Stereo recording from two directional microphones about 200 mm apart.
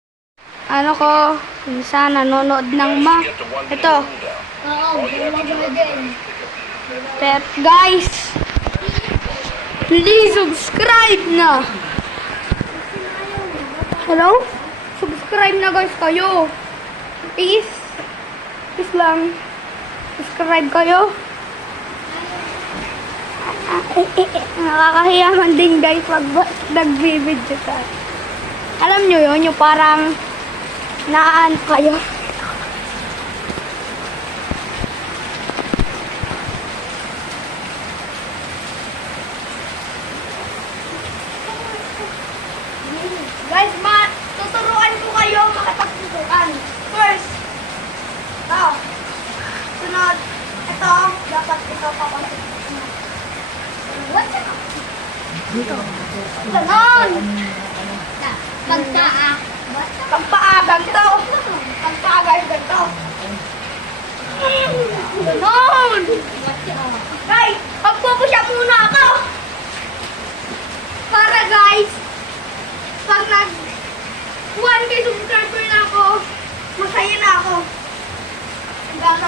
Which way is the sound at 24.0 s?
10° right (ahead or behind).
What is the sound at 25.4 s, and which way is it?
A woman's voice, 10° right (ahead or behind).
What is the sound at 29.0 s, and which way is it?
Speech, centre (ahead or behind).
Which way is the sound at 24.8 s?
5° left (ahead or behind).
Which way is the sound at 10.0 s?
10° left (ahead or behind).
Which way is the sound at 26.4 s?
20° left (ahead or behind).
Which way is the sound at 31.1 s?
5° right (ahead or behind).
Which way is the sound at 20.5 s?
Centre (ahead or behind).